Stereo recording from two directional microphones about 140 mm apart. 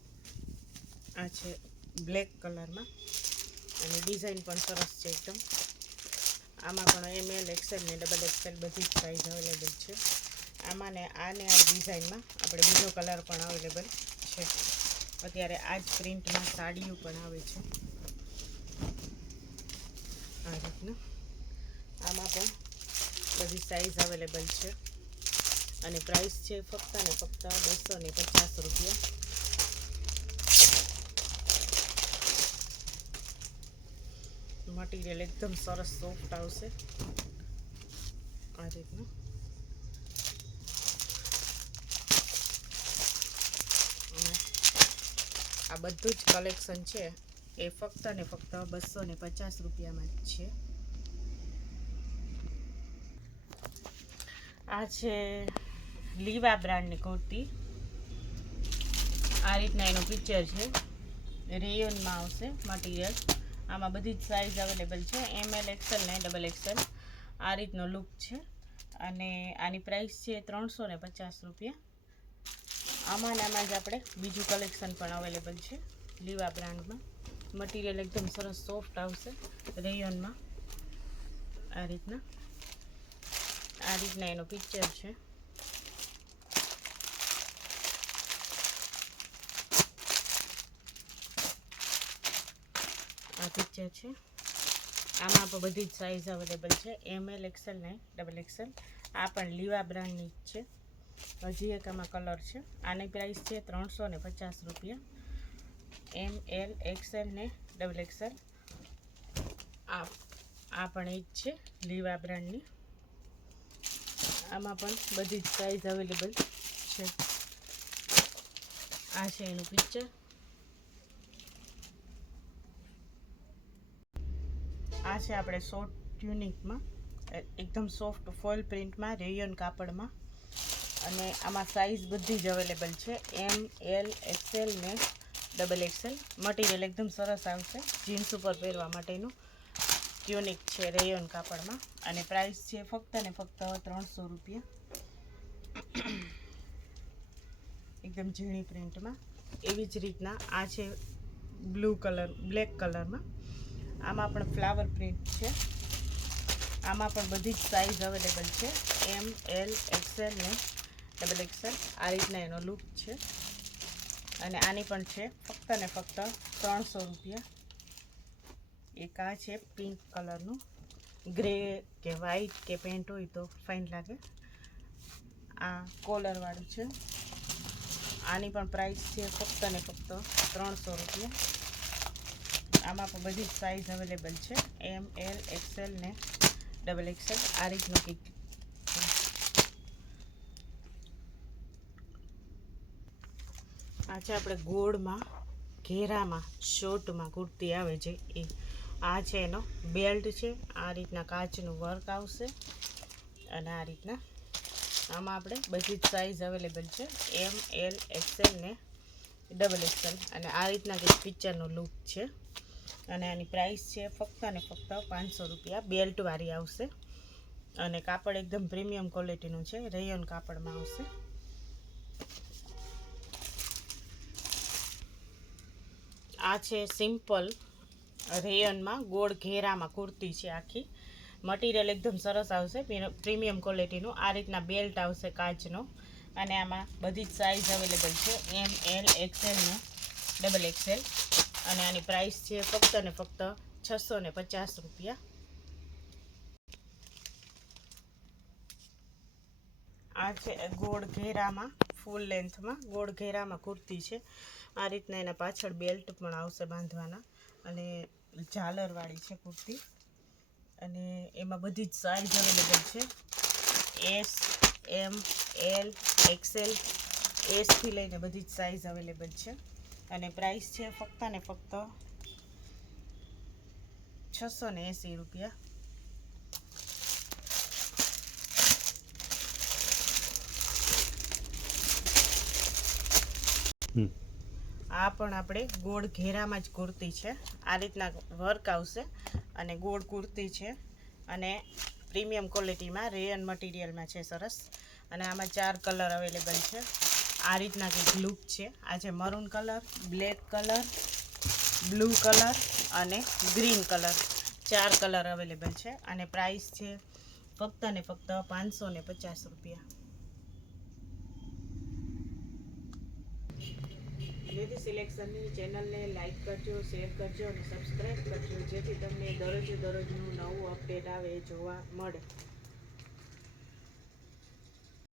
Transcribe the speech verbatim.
આ છે બ્લેક કલરમાં અને ડિઝાઇન પણ સરસ છે એકદમ. આમાં પણ એમ એલ એક્સેલ ને ડબલ એક્સેલ બધી જ સાઇઝ અવેલેબલ છે આમાં. ને આને આ ડિઝાઇનમાં આપણે બીજો કલર પણ અવેલેબલ છે. અત્યારે આ જ પ્રિન્ટમાં સાડીઓ પણ આવે છે આ રીતના. આમાં પણ બધી સાઇઝ અવેલેબલ છે અને પ્રાઇસ છે ફક્ત ને ફક્ત બસો ને પચાસ રૂપિયા. મટીરિયલ એકદમ સરસ સોફ્ટ આવશે આ રીતનું. અને આ બધું જ કલેક્શન છે એ ફક્ત ને ફક્ત બસો ને પચાસ રૂપિયામાં જ છે. આ છે લીવા બ્રાન્ડની કુર્તી. આ રીતના એનું પિક્ચર છે, રેયોનમાં આવશે મટીરિયલ. આમાં બધી જ સાઇઝ અવેલેબલ છે, એમ એલ એક્સેલ ને ડબલ એક્સેલ. આ રીતનો લુક છે અને આની પ્રાઇસ છે ત્રણસો ને પચાસ રૂપિયા. આમાં ને આમાં જ આપણે બીજું કલેક્શન પણ અવેલેબલ છે લીવા બ્રાન્ડમાં. મટીરિયલ એકદમ સરસ સોફ્ટ આવશે રેયોનમાં આ રીતના. આ રીતના એનો પિક્ચર છે. આ પિક્ચર છે. આમાં પણ બધી જ સાઇઝ અવેલેબલ છે, એમ એલ એક્સેલ ને ડબલ એક્સેલ. આ પણ લીવા બ્રાન્ડની જ છે. હજી એક આમાં કલર છે. આની પ્રાઇસ છે ત્રણસો ને પચાસ રૂપિયા. એમ એલ એક્સેલ ને ડબલ એક્સેલ. આ આ પણ એ જ છે લીવા બ્રાન્ડની. આમાં પણ બધી જ સાઇઝ અવેલેબલ છે. આ છે એનું પિક્ચર. આ છે આપણે શોર્ટ ટ્યુનિકમાં એકદમ સોફ્ટ ફોલ પ્રિન્ટમાં રેયોન કાપડમાં અને આમાં સાઇઝ બધી જ અવેલેબલ છે, એમ એલ એક્સેલ ને ડબલ એક્સેલ. મટીરિયલ એકદમ સરસ આવશે, જીન્સ ઉપર પહેરવા માટેનું ટ્યુનિક છે રેયોન કાપડમાં અને પ્રાઇસ છે ફક્ત ને ફક્ત ત્રણસો રૂપિયા. એકદમ ઝીણી પ્રિન્ટમાં. એવી જ રીતના આ છે બ્લુ કલર બ્લેક કલરમાં. આમાં પણ ફ્લાવર પ્રિન્ટ છે. આમાં પણ બધી જ સાઇઝ અવેલેબલ છે, એમ એલ એક્સેલ ને ડબલ એક્સેલ. આ રીતના એનો લુક છે અને આની પણ છે ફક્ત ને ફક્ત ત્રણસો રૂપિયા. એક આ છે પિંક કલરનું, ગ્રે કે વ્હાઈટ કે પેન્ટ હોય તો ફાઇન લાગે. આ કોલરવાળું છે. આની પણ પ્રાઇસ છે ફક્ત ને ફક્ત ત્રણસો રૂપિયા. આમાં પણ બધી જ સાઇઝ અવેલેબલ છે, એમ, એલ, એક્સેલ ને ડબલ એક્સેલ. આ રીતનું કંઈક આ છે આપણે ગોળમાં ઘેરામાં શોર્ટમાં કુર્તી આવે છે એ. આ છે એનો બેલ્ટ છે, આ રીતના કાચનું વર્ક આવશે અને આ રીતના. આમાં આપણે બધી જ સાઇઝ અવેલેબલ છે, એમ, એલ, એક્સેલ ને ડબલ એક્સેલ. અને આ રીતના કંઈક પિક્ચરનો લુક છે અને આની પ્રાઇસ છે ફક્ત ને ફક્ત પાંચસો રૂપિયા. બેલ્ટવાળી આવશે અને કાપડ એકદમ પ્રીમિયમ ક્વોલિટીનું છે, રેયોન કાપડમાં આવશે. આ છે સિમ્પલ રેયનમાં ગોળ ઘેરામાં કુર્તી છે આખી. મટીરિયલ એકદમ સરસ આવશે, પ્રીમિયમ ક્વોલિટીનું. આ રીતના બેલ્ટ આવશે કાચનો અને આમાં બધી જ સાઇઝ અવેલેબલ છે, એમ, એલ, એક્સેલ ને ડબલ એક્સેલ. અને આની પ્રાઇસ છે ફક્ત ને ફક્ત છસો ને પચાસ રૂપિયા. આ છે ગોળ ઘેરામાં ફૂલ લેન્થમાં ગોળ ઘેરામાં કુર્તી છે. આ રીતના એના પાછળ બેલ્ટ પણ આવશે બાંધવાના અને ઝાલરવાળી છે કુર્તી. અને એમાં બધી જ સાઇઝ અવેલેબલ છે, એસ, એમ, એલ, એક્સેલ. એસથી લઈને બધી જ સાઇઝ અવેલેબલ છે અને પ્રાઇસ છે ફક્ત ને ફક્ત છસો ને એંસી રૂપિયા. આ પણ આપણે ગોળ ઘેરામાં જ કુર્તી છે. આ રીતના વર્ક આવશે અને ગોળ કુર્તી છે અને પ્રીમિયમ ક્વોલિટીમાં રેયન મટીરિયલમાં છે, સરસ. અને આમાં ચાર કલર અવેલેબલ છે. આ રીતના કંઈક લુક છે. આ છે maroon colour, black colour, blue colour અને ગ્રીન કલર. ચાર કલર અવેલેબલ છે અને પ્રાઇસ છે ફક્ત ને ફક્ત પાંચસો ને પચાસ રૂપિયા. નિધિ સિલેક્શનની ચેનલને લાઇક કરજો, શેર કરજો અને સબસ્ક્રાઈબ કરજો, જેથી તમને દરરોજ દરરોજનું નવું અપડેટ આવે જોવા મળે.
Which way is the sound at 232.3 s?
5° left (ahead or behind).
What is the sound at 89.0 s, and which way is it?
Crumpling, 15° left (ahead or behind).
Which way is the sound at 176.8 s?
35° left (ahead or behind).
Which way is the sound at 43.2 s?
10° right (ahead or behind).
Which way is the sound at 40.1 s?
30° right (ahead or behind).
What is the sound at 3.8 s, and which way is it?
Speech, 15° right (ahead or behind).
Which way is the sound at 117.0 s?
30° left (ahead or behind).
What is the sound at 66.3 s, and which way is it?
Speech, 5° left (ahead or behind).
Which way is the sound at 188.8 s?
5° right (ahead or behind).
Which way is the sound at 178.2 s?
5° left (ahead or behind).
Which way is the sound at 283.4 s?
5° left (ahead or behind).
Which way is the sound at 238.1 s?
5° right (ahead or behind).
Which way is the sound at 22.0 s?
30° right (ahead or behind).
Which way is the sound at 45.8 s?
10° left (ahead or behind).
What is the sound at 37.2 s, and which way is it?
Typewriter, centre (ahead or behind).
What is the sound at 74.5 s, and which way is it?
Speech, 5° left (ahead or behind).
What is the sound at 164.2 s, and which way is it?
Speech, 5° left (ahead or behind).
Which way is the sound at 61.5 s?
5° left (ahead or behind).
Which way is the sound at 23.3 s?
5° right (ahead or behind).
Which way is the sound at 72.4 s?
45° left (ahead or behind).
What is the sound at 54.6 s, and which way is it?
Speech, 5° left (ahead or behind).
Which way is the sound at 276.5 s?
40° left (ahead or behind).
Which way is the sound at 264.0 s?
10° left (ahead or behind).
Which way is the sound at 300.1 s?
20° left (ahead or behind).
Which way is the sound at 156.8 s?
10° left (ahead or behind).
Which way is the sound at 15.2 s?
5° left (ahead or behind).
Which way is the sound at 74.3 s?
15° right (ahead or behind).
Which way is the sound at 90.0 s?
Centre (ahead or behind).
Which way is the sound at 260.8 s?
15° left (ahead or behind).